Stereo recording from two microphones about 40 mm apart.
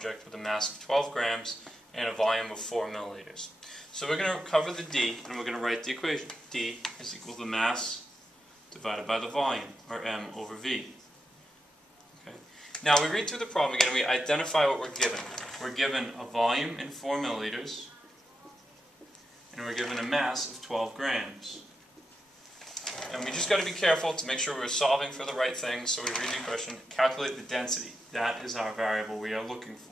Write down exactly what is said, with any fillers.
object with a mass of twelve grams and a volume of four milliliters. So we're going to cover the D, and we're going to write the equation. D is equal to mass divided by the volume, or M over V. Okay. Now we read through the problem again and we identify what we're given. We're given a volume in four milliliters, and we're given a mass of twelve grams. And we just got to be careful to make sure we're solving for the right thing, so we read the question, calculate the density. That is our variable we are looking for.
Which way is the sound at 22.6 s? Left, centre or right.
Centre.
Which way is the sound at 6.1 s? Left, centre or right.
Centre.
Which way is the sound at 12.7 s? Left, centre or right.
Left.